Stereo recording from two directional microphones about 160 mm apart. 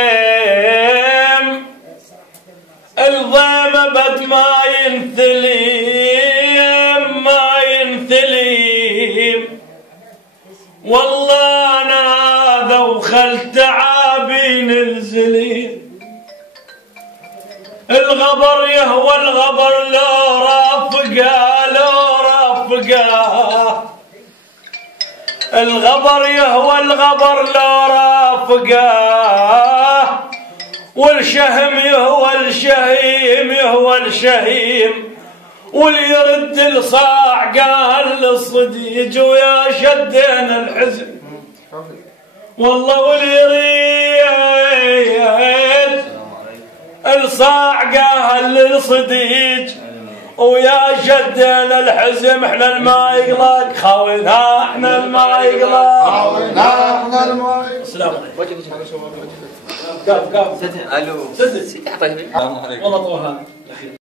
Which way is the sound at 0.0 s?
10° left (ahead or behind).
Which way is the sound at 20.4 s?
60° left (ahead or behind).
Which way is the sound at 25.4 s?
10° left (ahead or behind).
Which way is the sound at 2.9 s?
25° left (ahead or behind).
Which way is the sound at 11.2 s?
60° left (ahead or behind).